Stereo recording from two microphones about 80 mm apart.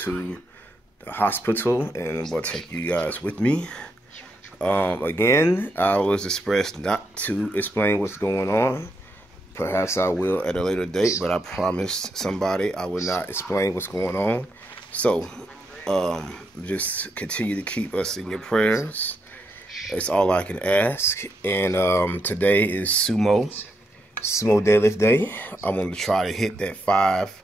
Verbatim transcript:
to the hospital, and I'm going to take you guys with me. Um, again, I was expressed not to explain what's going on. Perhaps I will at a later date, but I promised somebody I would not explain what's going on. So, um, just continue to keep us in your prayers. It's all I can ask. And um, today is sumo, sumo deadlift day. I'm going to try to hit that five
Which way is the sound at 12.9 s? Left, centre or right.
Left.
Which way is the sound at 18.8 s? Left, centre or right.
Left.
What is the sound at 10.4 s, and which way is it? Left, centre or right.
Speech, centre.